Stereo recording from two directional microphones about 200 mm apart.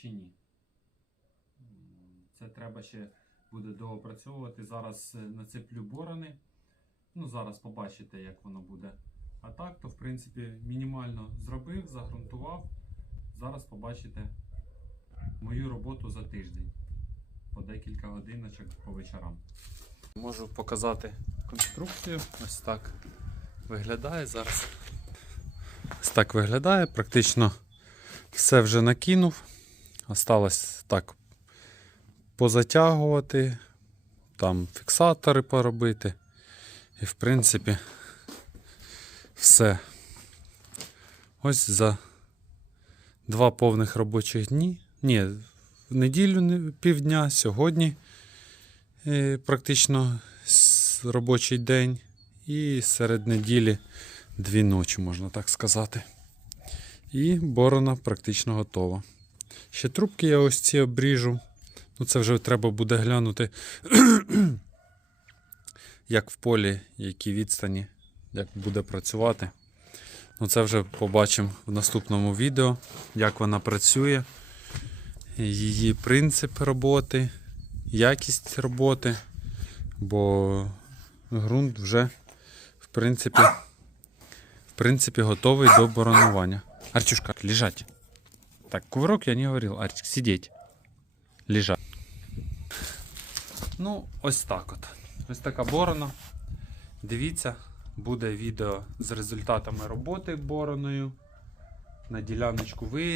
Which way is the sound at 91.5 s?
5° left (ahead or behind).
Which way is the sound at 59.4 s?
10° left (ahead or behind).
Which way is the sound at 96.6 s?
15° right (ahead or behind).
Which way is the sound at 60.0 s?
Centre (ahead or behind).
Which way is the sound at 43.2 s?
Centre (ahead or behind).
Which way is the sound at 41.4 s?
Centre (ahead or behind).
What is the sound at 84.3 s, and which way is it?
Speech, 5° left (ahead or behind).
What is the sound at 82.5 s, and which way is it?
Bow-wow, 5° left (ahead or behind).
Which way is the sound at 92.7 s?
10° right (ahead or behind).